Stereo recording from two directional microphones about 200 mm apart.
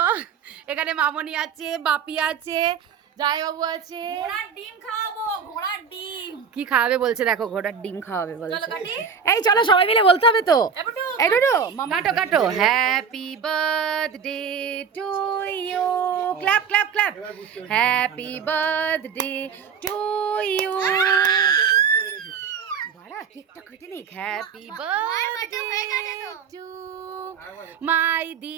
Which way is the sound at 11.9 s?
Centre (ahead or behind).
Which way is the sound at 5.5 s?
25° left (ahead or behind).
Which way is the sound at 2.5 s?
20° right (ahead or behind).